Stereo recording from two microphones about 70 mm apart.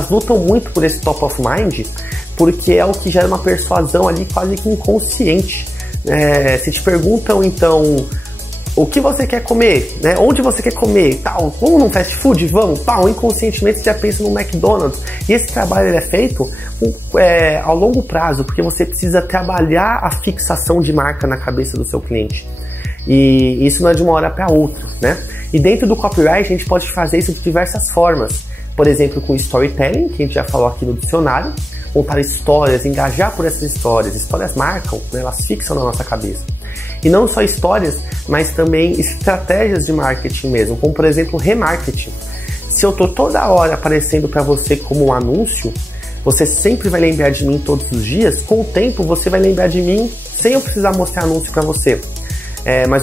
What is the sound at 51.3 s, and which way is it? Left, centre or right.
Speech, left.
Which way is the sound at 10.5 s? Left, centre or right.
Left.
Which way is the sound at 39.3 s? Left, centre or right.
Centre.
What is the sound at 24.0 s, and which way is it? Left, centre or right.
Speech, left.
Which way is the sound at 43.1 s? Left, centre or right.
Centre.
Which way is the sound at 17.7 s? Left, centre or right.
Left.